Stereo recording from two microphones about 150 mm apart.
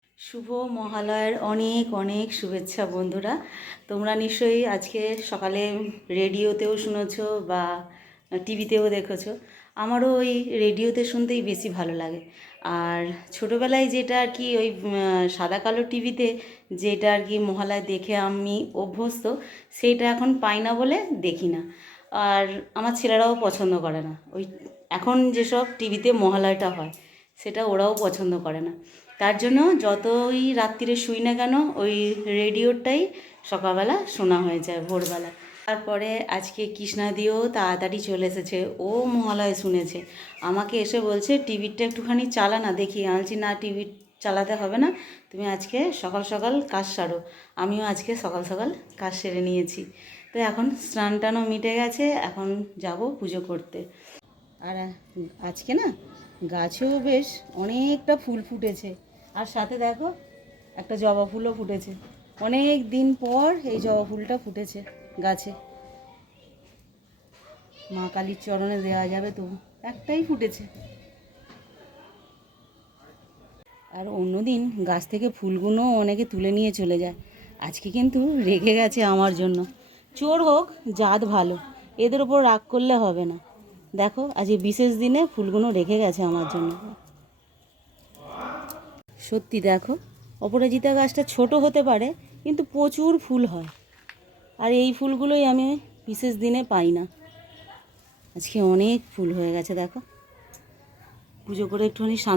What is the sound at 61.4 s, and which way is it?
A woman's voice, 60° right (ahead or behind).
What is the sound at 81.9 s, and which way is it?
Speech, 45° right (ahead or behind).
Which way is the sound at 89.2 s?
60° right (ahead or behind).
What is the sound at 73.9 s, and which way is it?
A woman's voice, 55° right (ahead or behind).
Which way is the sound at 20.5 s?
10° right (ahead or behind).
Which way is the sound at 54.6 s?
80° right.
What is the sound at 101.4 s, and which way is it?
Speech, 40° right (ahead or behind).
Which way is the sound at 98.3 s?
55° right (ahead or behind).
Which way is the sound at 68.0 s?
60° right (ahead or behind).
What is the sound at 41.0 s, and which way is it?
A woman's voice, 5° right (ahead or behind).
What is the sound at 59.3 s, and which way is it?
A woman's voice, 50° right (ahead or behind).